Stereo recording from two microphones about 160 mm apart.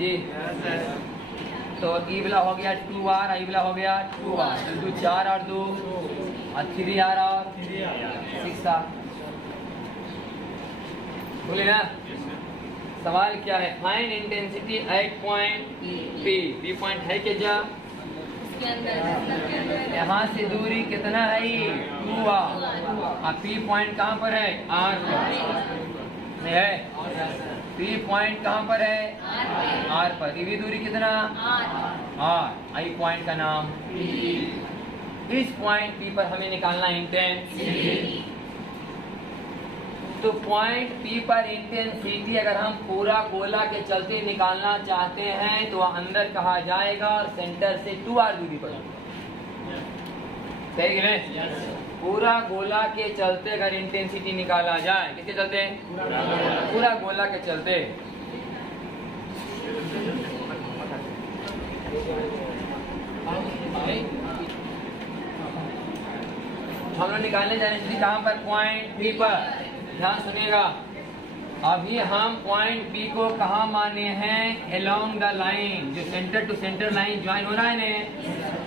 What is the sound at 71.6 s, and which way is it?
Speech, 25° right (ahead or behind).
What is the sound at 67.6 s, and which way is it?
Speech, 10° right (ahead or behind).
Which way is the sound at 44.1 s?
20° right (ahead or behind).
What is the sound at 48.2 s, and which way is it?
A woman's voice, 15° right (ahead or behind).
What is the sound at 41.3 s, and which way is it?
A woman's voice, 10° right (ahead or behind).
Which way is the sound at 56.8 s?
20° right (ahead or behind).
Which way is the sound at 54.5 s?
10° left (ahead or behind).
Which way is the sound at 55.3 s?
5° right (ahead or behind).